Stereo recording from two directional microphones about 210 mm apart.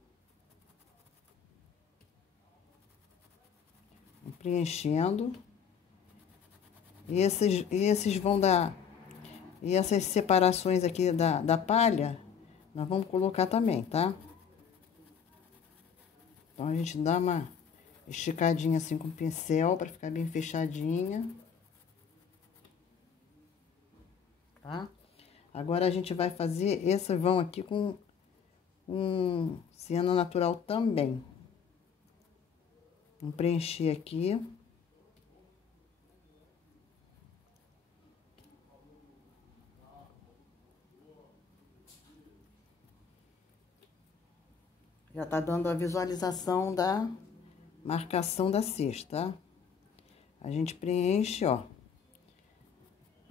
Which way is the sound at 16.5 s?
30° left (ahead or behind).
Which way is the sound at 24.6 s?
25° left (ahead or behind).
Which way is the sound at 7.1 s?
30° left (ahead or behind).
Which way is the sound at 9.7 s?
30° left (ahead or behind).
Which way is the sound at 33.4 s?
30° left (ahead or behind).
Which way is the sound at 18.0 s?
35° left (ahead or behind).